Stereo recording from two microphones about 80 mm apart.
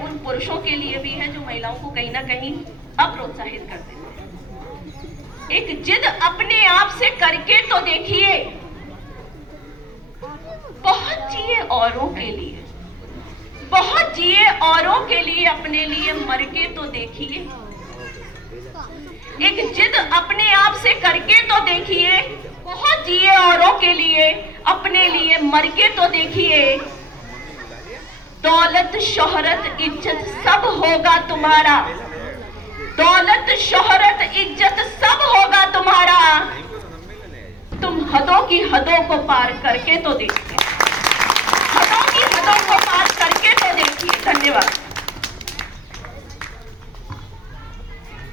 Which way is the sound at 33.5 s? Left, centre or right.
Centre.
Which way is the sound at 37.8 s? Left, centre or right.
Centre.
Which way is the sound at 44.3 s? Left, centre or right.
Centre.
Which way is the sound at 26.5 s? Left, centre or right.
Centre.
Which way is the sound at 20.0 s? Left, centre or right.
Centre.